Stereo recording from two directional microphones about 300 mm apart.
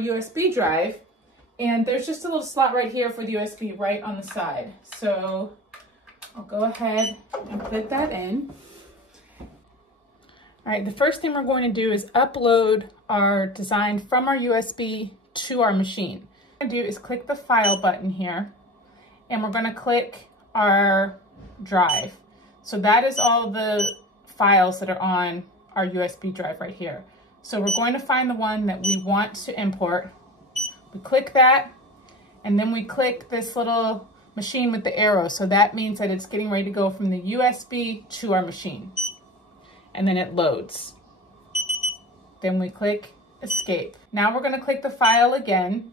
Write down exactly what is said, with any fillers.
U S B drive, and there's just a little slot right here for the U S B right on the side. So I'll go ahead and put that in. All right, the first thing we're going to do is upload our design from our U S B to our machine. What I'm going to do is click the file button here, and we're going to click our drive. So that is all the files that are on our U S B drive right here. So we're going to find the one that we want to import. We click that, and then we click this little machine with the arrow. So that means that it's getting ready to go from the U S B to our machine. And then it loads. Then we click escape. Now we're going to click the file again,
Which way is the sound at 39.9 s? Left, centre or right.
Centre.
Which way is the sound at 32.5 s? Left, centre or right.
Centre.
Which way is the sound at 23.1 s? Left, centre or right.
Centre.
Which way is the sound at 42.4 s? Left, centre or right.
Centre.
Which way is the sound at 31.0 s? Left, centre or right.
Centre.